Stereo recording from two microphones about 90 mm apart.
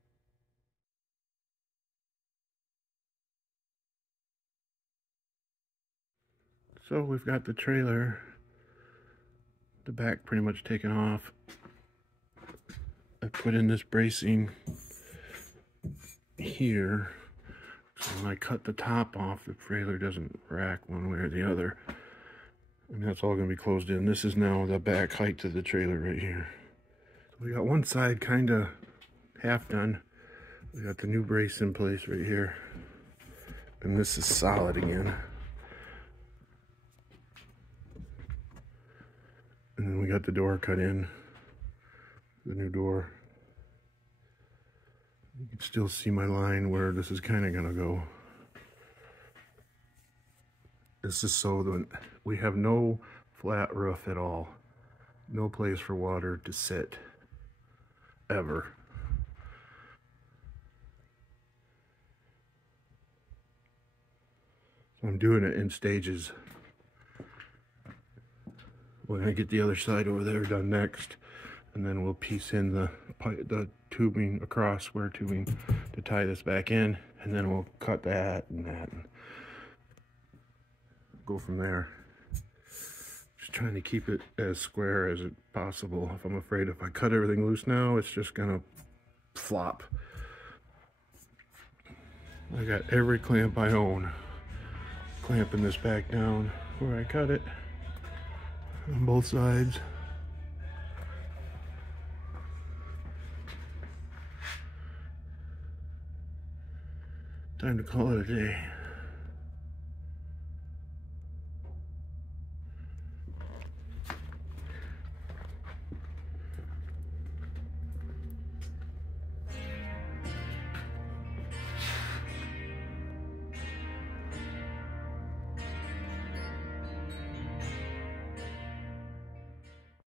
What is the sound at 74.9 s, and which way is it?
Speech, 5° left (ahead or behind).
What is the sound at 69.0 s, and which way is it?
Speech, 30° right (ahead or behind).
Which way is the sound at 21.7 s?
20° right (ahead or behind).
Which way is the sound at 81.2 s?
40° right (ahead or behind).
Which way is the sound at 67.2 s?
15° right (ahead or behind).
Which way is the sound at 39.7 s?
20° right (ahead or behind).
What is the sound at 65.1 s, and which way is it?
Speech, 20° right (ahead or behind).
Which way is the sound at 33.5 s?
35° right (ahead or behind).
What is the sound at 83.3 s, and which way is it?
Speech, 20° right (ahead or behind).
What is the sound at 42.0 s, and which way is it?
Speech, 35° right (ahead or behind).